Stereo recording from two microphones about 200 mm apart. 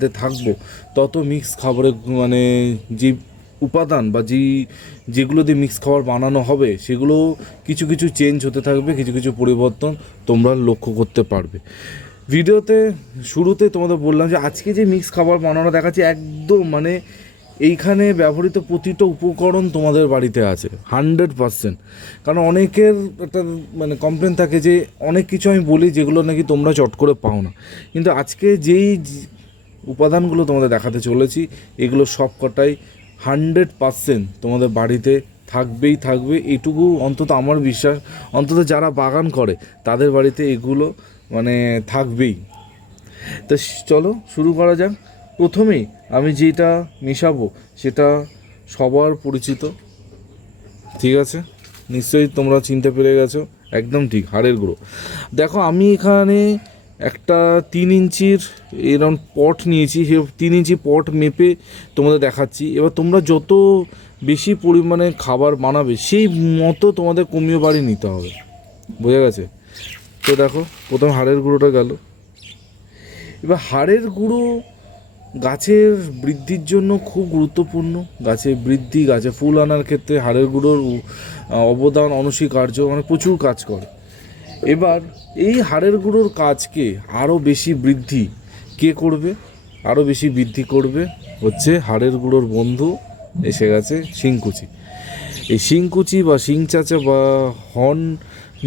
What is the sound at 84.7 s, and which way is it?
Speech, 55° left (ahead or behind).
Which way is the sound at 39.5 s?
45° left (ahead or behind).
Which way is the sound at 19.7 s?
40° left (ahead or behind).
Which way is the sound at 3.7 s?
50° left (ahead or behind).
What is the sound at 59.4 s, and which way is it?
Speech, 35° left (ahead or behind).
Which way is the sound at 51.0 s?
35° left (ahead or behind).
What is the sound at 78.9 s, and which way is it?
Speech, 45° left (ahead or behind).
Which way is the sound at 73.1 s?
50° left (ahead or behind).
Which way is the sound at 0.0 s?
45° left (ahead or behind).